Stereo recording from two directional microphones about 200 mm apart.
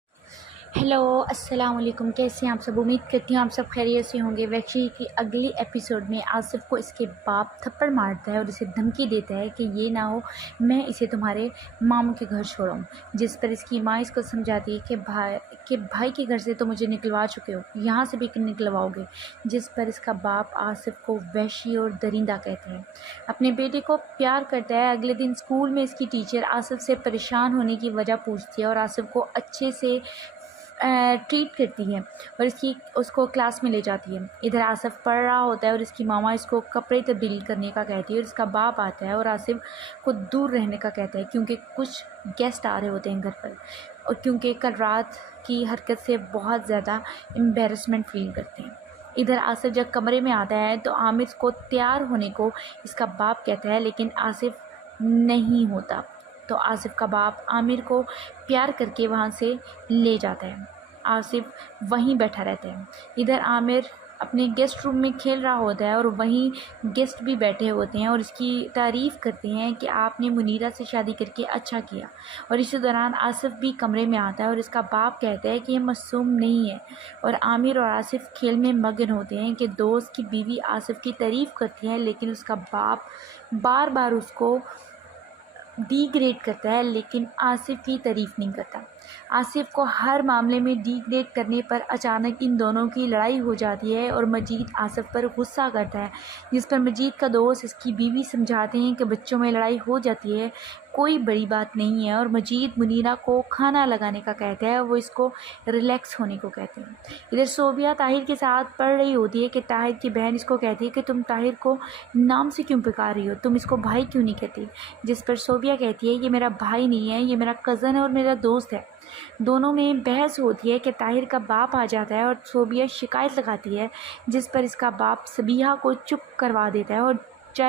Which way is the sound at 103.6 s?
25° right (ahead or behind).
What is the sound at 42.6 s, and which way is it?
A woman's voice, 20° right (ahead or behind).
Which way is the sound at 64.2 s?
20° right (ahead or behind).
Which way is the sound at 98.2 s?
20° right (ahead or behind).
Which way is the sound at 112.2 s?
25° right (ahead or behind).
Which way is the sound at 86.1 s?
20° right (ahead or behind).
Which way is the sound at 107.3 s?
25° right (ahead or behind).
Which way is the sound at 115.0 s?
25° right (ahead or behind).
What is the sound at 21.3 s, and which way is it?
A woman's voice, 20° right (ahead or behind).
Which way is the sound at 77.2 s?
25° right (ahead or behind).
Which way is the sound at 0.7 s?
35° right (ahead or behind).